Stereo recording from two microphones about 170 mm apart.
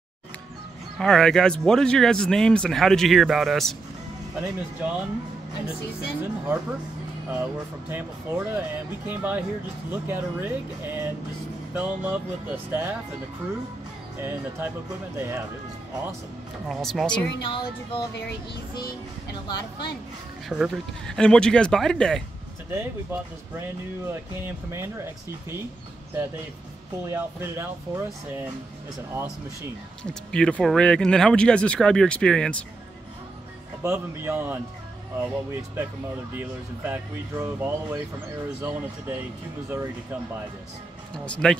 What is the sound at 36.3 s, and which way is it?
Speech, 10° right (ahead or behind).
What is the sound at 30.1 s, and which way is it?
Speech, 5° left (ahead or behind).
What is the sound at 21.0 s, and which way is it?
Speech, 5° left (ahead or behind).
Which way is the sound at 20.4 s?
5° right (ahead or behind).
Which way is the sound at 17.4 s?
30° left (ahead or behind).